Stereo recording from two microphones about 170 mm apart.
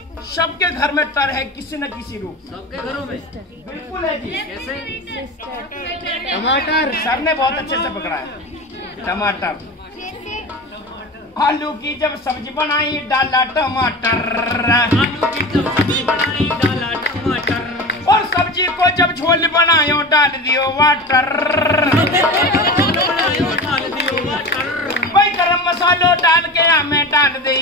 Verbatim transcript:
सबके घर में टर है किसी न किसी रूप। सबके घरों में बिल्कुल है जी। कैसे? टमाटर। सर ने बहुत अच्छे से पकड़ा है। टमाटर। आलू की जब सब्जी बनाई डाला टमाटर। आलू की जब सब्जी बनाई डाला टमाटर। और सब्जी को जब झोल बनायो डाल दियो वाटर। भाई गरम मसालो डाल के हमें डाल दी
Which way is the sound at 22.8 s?
65° left (ahead or behind).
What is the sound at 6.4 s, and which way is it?
A woman's voice, 80° left.